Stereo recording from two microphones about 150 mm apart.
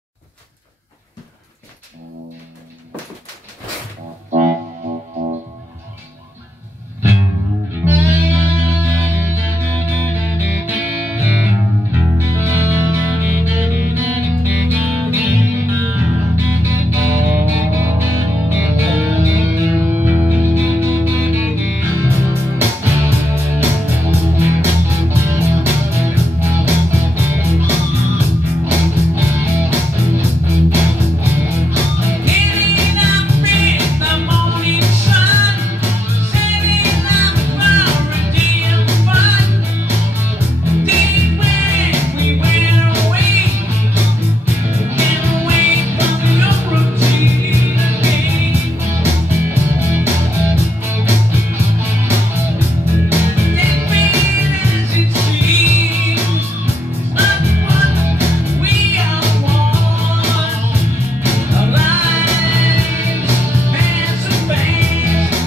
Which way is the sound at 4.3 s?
55° right (ahead or behind).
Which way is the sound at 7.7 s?
15° right (ahead or behind).